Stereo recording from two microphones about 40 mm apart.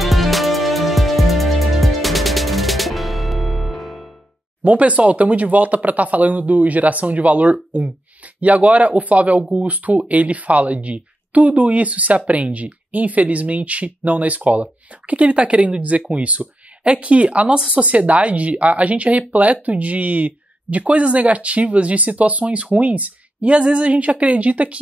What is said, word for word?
Bom, pessoal, estamos de volta para estar tá falando do Geração de Valor um. E agora o Flávio Augusto, ele fala de tudo isso se aprende, infelizmente não na escola. O que, que ele está querendo dizer com isso? É que a nossa sociedade, a, a gente é repleto de, de coisas negativas, de situações ruins, e às vezes a gente acredita que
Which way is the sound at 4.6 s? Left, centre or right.
Right.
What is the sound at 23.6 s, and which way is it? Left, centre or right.
Speech, right.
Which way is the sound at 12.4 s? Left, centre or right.
Right.